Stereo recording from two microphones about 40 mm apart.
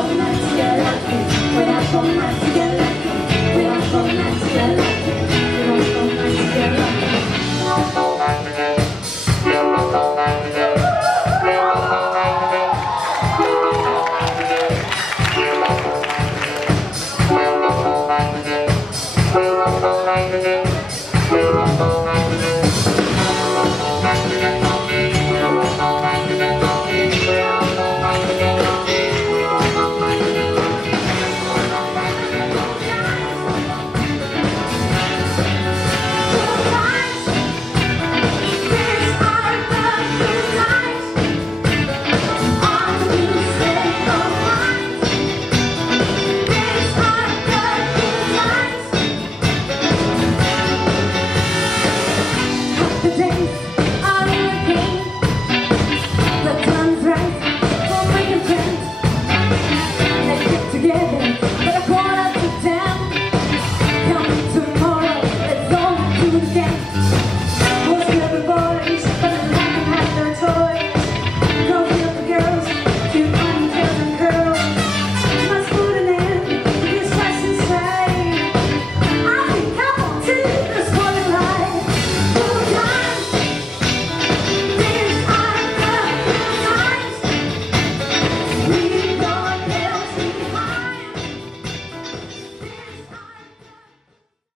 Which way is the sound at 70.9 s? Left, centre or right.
Centre.